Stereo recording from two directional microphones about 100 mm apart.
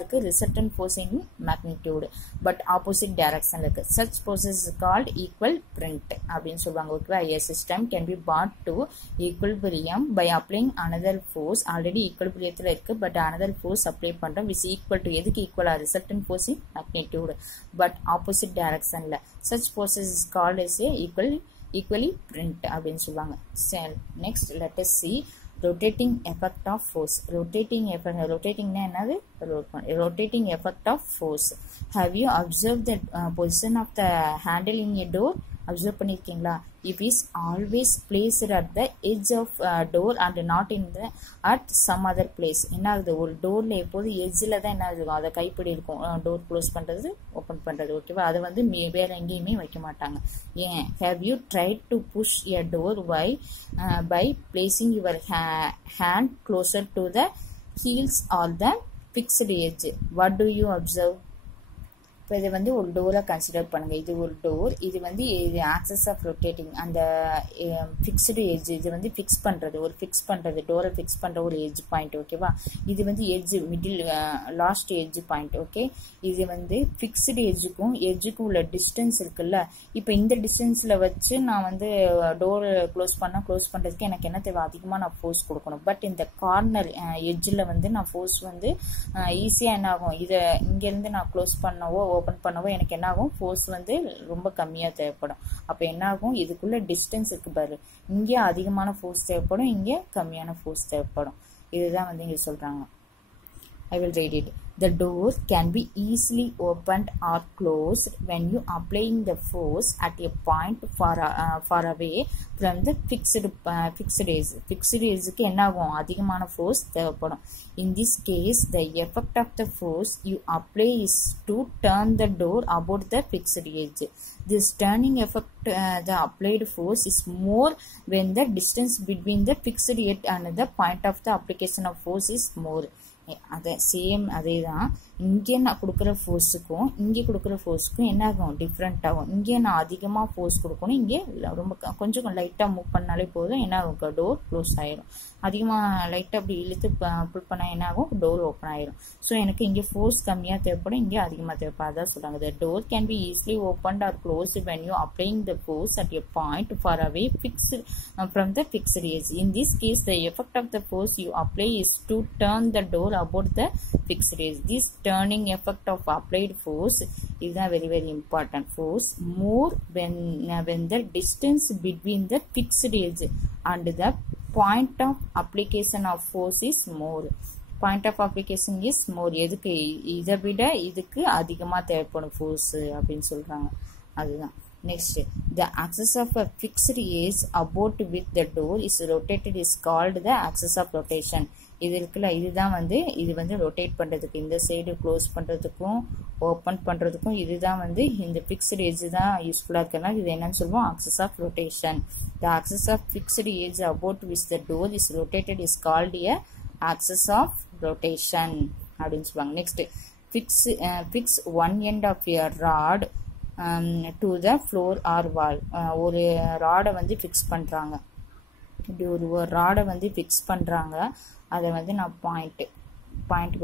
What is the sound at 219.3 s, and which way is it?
A woman's voice, 30° left (ahead or behind).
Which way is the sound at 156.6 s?
20° left (ahead or behind).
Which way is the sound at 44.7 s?
25° left (ahead or behind).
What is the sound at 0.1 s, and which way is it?
A woman's voice, 30° left (ahead or behind).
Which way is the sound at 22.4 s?
30° left (ahead or behind).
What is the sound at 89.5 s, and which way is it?
A woman's voice, 20° left (ahead or behind).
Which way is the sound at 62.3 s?
30° left (ahead or behind).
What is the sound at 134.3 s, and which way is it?
A woman's voice, 30° left (ahead or behind).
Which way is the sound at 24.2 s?
45° left (ahead or behind).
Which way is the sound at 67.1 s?
35° left (ahead or behind).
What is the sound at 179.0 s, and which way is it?
Speech, 20° left (ahead or behind).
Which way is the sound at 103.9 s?
30° left (ahead or behind).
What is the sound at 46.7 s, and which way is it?
A woman's voice, 35° left (ahead or behind).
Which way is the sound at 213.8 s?
20° left (ahead or behind).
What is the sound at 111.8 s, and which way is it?
A woman's voice, 25° left (ahead or behind).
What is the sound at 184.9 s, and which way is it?
Speech, 30° left (ahead or behind).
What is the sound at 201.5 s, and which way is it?
A woman's voice, 25° left (ahead or behind).